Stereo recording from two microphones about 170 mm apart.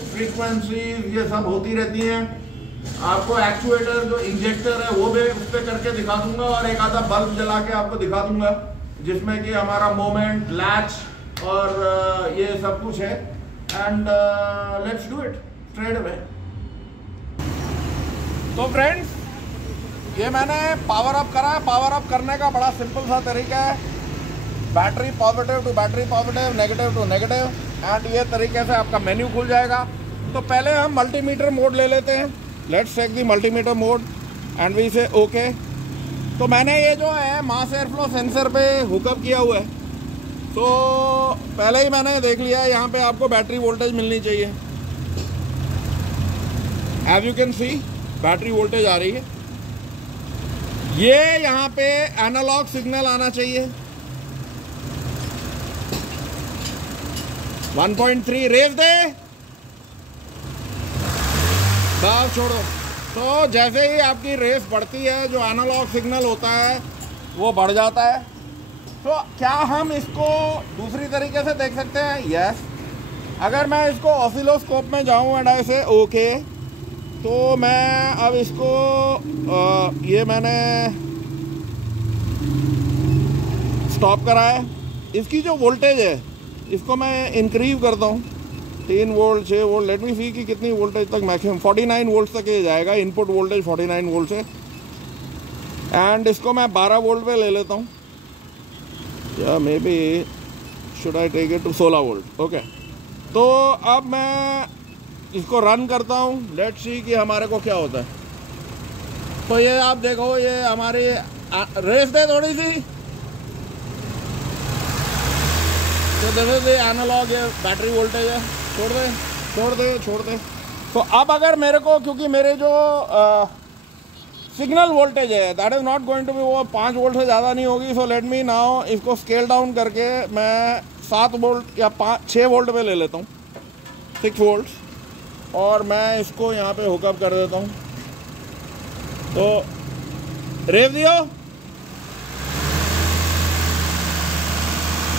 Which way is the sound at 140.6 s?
45° right (ahead or behind).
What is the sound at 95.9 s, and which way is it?
Speech, 45° right (ahead or behind).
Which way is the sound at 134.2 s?
50° right (ahead or behind).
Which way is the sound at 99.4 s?
45° right (ahead or behind).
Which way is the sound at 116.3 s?
40° right (ahead or behind).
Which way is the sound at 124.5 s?
35° right (ahead or behind).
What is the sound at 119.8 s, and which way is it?
Speech, 50° right (ahead or behind).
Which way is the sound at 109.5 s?
35° right (ahead or behind).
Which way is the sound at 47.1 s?
45° right (ahead or behind).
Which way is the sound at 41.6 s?
40° right (ahead or behind).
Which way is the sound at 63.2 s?
50° right (ahead or behind).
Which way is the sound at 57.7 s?
45° right (ahead or behind).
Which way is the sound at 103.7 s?
50° right (ahead or behind).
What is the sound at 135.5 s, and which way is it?
A man's voice, 35° right (ahead or behind).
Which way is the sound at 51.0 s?
50° right (ahead or behind).